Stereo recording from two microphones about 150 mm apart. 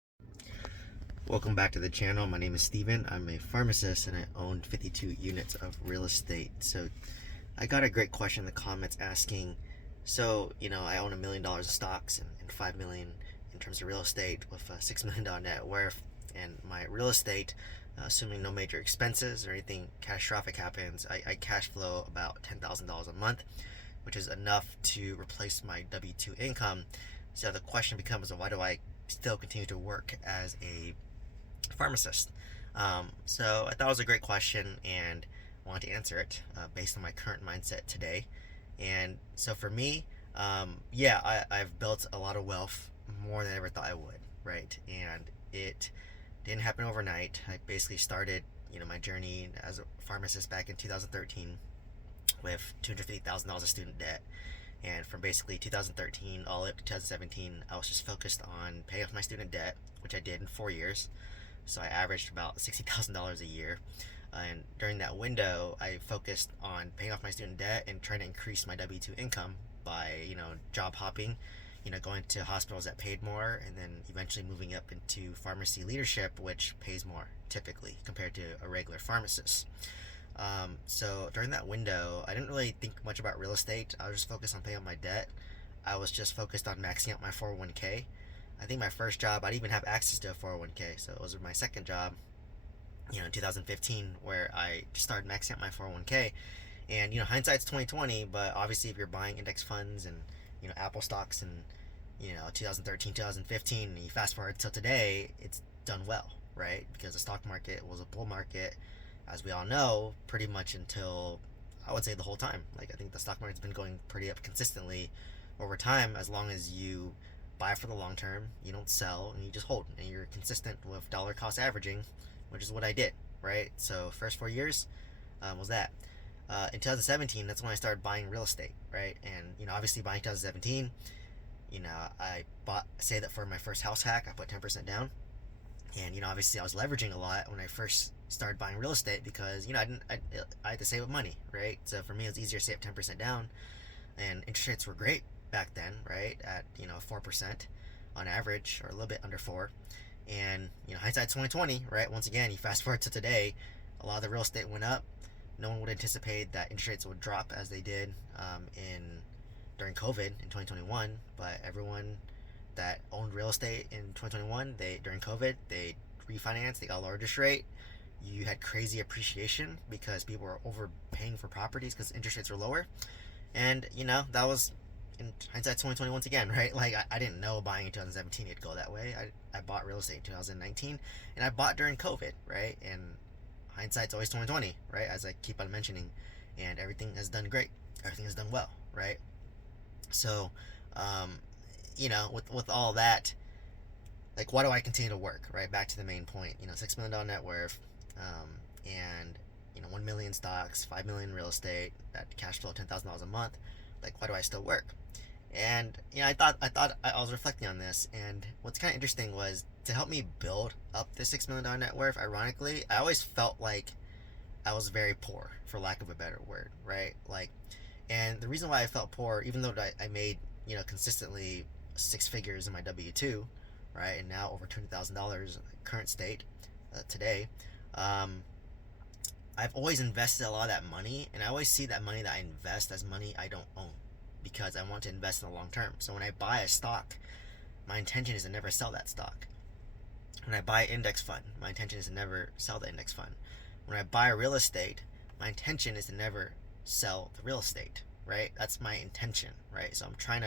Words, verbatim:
Welcome back to the channel. My name is Steven. I'm a pharmacist and I own fifty-two units of real estate. So I got a great question in the comments asking, so, you know, I own a million dollars of stocks and, and five million in terms of real estate with a six million dollar net worth. And my real estate, uh, assuming no major expenses or anything catastrophic happens, I, I cash flow about ten thousand dollars a month, which is enough to replace my W two income. So the question becomes, why do I still continue to work as a pharmacist? Um, so I thought it was a great question and wanted to answer it uh, based on my current mindset today. And so for me, um, yeah, I, I've built a lot of wealth, more than I ever thought I would, right? And it didn't happen overnight. I basically started, you know, my journey as a pharmacist back in two thousand thirteen with two hundred fifty thousand dollars of student debt. And from basically two thousand thirteen all up to two thousand seventeen, I was just focused on paying off my student debt, which I did in four years. So I averaged about sixty thousand dollars a year. Uh, and during that window, I focused on paying off my student debt and trying to increase my W two income by, you know, job hopping, you know, going to hospitals that paid more, and then eventually moving up into pharmacy leadership, which pays more typically compared to a regular pharmacist. Um, so during that window, I didn't really think much about real estate. I was just focused on paying off my debt. I was just focused on maxing out my four oh one k. I think my first job, I didn't even have access to a four oh one k. So it was my second job, you know, in two thousand fifteen, where I started maxing out my four oh one k. And, you know, hindsight's twenty twenty, but obviously if you're buying index funds and, you know, Apple stocks in, you know, two thousand thirteen, two thousand fifteen, and you fast forward till today, it's done well, right? Because the stock market was a bull market, as we all know, pretty much until, I would say, the whole time. Like, I think the stock market's been going pretty up consistently over time, as long as you buy for the long term, you don't sell, and you just hold, and you're consistent with dollar cost averaging, which is what I did, right? So first four years um, was that. Uh, in two thousand seventeen, that's when I started buying real estate, right? And, you know, obviously buying two thousand seventeen, you know, I bought, say that for my first house hack, I put ten percent down. And, you know, obviously I was leveraging a lot when I first started buying real estate because, you know, I didn't, I, I had to save up money, right? So for me, it was easier to save ten percent down, and interest rates were great back then, right? At, you know, four percent on average, or a little bit under four. And, you know, hindsight twenty twenty, right? Once again, you fast forward to today, a lot of the real estate went up. No one would anticipate that interest rates would drop as they did um, in during COVID in twenty twenty-one, but everyone that owned real estate in twenty twenty-one, they during COVID, they refinanced, they got a lower interest rate. You had crazy appreciation because people were overpaying for properties because interest rates were lower. And, you know, that was in hindsight twenty twenty once again, right? Like, I, I didn't know buying in two thousand seventeen it'd go that way. I, I bought real estate in two thousand nineteen, and I bought during COVID, right? And hindsight's always twenty twenty, right? As I keep on mentioning, and everything has done great. Everything has done well, right? So, um, you know, with, with all that, like, why do I continue to work, right? Back to the main point, you know, six million dollars net worth, um, and, you know, one million stocks, five million real estate, that cash flow ten thousand dollars a month. Like, why do I still work? And, you know, I thought, I thought I was reflecting on this, and what's kind of interesting was, to help me build up the six million dollars net worth, ironically, I always felt like I was very poor, for lack of a better word, right? Like, and the reason why I felt poor, even though I, I made, you know, consistently six figures in my W two, right, and now over two hundred thousand dollars current state uh, today, um, I've always invested a lot of that money, and I always see that money that I invest as money I don't own, because I want to invest in the long term. So when I buy a stock, my intention is to never sell that stock. When I buy an index fund, my intention is to never sell the index fund. When I buy real estate, my intention is to never sell the real estate, right? That's my intention, right? So I'm trying to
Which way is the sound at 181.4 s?
15° left (ahead or behind).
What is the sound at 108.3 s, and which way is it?
Speech, 15° left (ahead or behind).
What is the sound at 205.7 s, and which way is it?
Speech, 15° left (ahead or behind).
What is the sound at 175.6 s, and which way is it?
Speech, 15° left (ahead or behind).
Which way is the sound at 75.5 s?
15° left (ahead or behind).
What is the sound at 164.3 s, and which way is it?
Speech, 15° left (ahead or behind).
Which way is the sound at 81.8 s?
15° left (ahead or behind).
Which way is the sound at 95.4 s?
10° left (ahead or behind).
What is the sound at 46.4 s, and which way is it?
Speech, 10° left (ahead or behind).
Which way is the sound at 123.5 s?
15° left (ahead or behind).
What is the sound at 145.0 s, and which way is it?
Speech, 15° left (ahead or behind).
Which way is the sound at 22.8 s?
15° left (ahead or behind).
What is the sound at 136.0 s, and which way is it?
Speech, 15° left (ahead or behind).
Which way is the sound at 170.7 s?
15° left (ahead or behind).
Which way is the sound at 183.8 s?
20° left (ahead or behind).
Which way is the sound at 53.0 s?
10° left (ahead or behind).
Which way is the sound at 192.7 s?
15° left (ahead or behind).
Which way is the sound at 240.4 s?
15° left (ahead or behind).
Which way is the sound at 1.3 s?
15° left (ahead or behind).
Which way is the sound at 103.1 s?
15° left (ahead or behind).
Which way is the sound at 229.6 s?
15° left (ahead or behind).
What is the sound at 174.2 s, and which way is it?
Speech, 15° left (ahead or behind).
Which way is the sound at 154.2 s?
15° left (ahead or behind).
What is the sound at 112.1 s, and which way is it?
Speech, 15° left (ahead or behind).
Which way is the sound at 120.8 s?
15° left (ahead or behind).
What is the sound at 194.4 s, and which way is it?
Speech, 15° left (ahead or behind).